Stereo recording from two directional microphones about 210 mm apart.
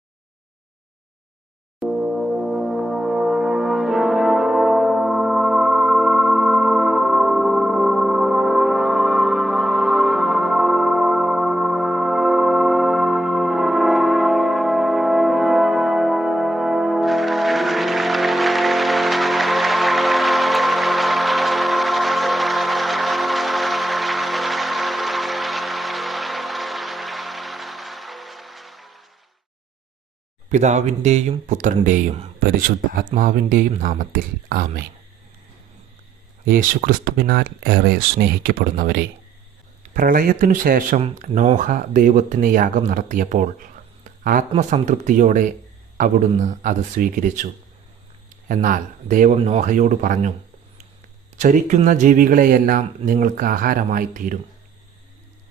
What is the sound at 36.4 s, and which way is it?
Speech, 45° right (ahead or behind).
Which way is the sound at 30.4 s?
35° right (ahead or behind).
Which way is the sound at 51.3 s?
35° right (ahead or behind).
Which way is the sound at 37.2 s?
45° right (ahead or behind).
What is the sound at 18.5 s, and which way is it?
Music, centre (ahead or behind).